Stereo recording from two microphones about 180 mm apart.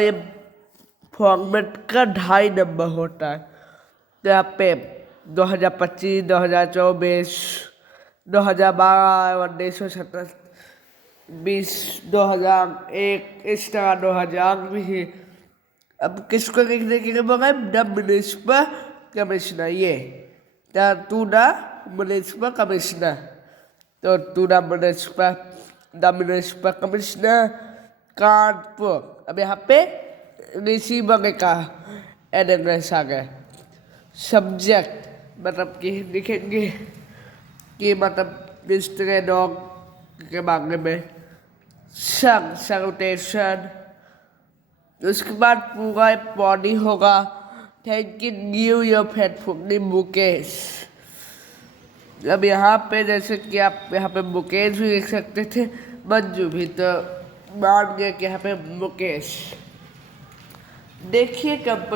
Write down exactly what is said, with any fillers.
Format का ढाई number होता है। तो यहाँ पे दो हज़ार पच्चीस, दो हज़ार चौबीस, दो हज़ार बारह, उन्नीस सौ सत्तर, बीस, दो हज़ार एक, इस तरह दो हज़ार भी। अब किसको लिखने के लिए बोला है? द म्युनिसिपल कमिश्नर, ये टू द म्युनिसिपल कमिश्नर। तो to the municipal the municipal commissioner Kanpur. अब यहाँ पे रिसीवर का एड्रेस आ गया। सब्जेक्ट मतलब कि लिखेंगे कि मतलब मिनिस्ट्री डॉग के बारे में, संग सैल्यूटेशन। उसके बाद पूरा बॉडी होगा thank you your faithfully Mukesh. अब यहाँ पे जैसे कि आप यहाँ पे मुकेश भी लिख सकते थे, मंजू भी, तो मान गए कि यहाँ पे मुकेश। देखिए कब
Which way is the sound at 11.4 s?
10° left (ahead or behind).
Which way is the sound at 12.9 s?
5° left (ahead or behind).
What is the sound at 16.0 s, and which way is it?
A man's voice, 20° right (ahead or behind).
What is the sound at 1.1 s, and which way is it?
A man's voice, 15° left (ahead or behind).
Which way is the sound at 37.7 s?
15° right (ahead or behind).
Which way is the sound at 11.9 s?
35° left (ahead or behind).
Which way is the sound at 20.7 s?
20° right (ahead or behind).